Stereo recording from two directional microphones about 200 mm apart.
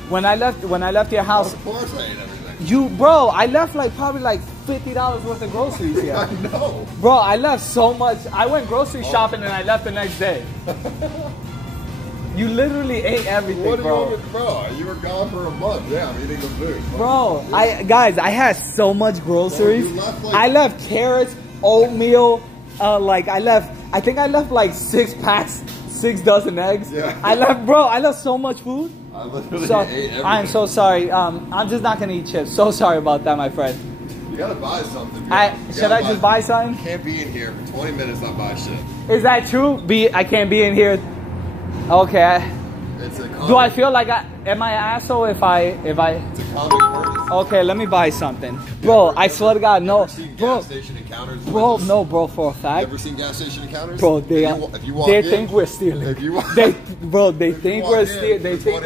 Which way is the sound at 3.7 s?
20° left (ahead or behind).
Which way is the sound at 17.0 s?
20° left (ahead or behind).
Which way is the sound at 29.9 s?
25° left (ahead or behind).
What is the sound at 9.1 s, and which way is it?
A man's voice, 5° left (ahead or behind).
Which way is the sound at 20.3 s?
10° left (ahead or behind).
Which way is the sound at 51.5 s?
Centre (ahead or behind).